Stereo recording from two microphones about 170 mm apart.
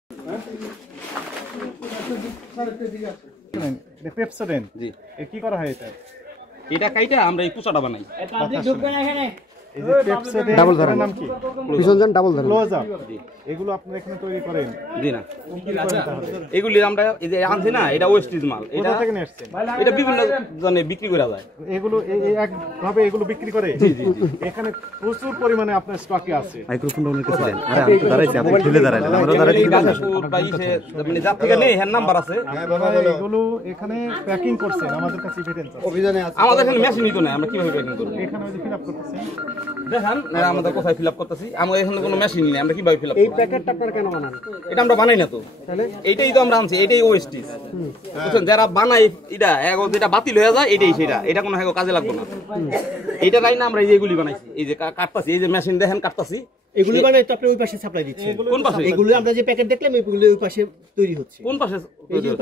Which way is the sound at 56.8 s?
60° right (ahead or behind).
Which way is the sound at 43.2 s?
40° left (ahead or behind).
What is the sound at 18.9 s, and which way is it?
Speech, 10° right (ahead or behind).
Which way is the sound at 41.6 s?
20° left (ahead or behind).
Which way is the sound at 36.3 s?
20° left (ahead or behind).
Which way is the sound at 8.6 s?
35° right (ahead or behind).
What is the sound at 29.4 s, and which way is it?
A man's voice, 25° left (ahead or behind).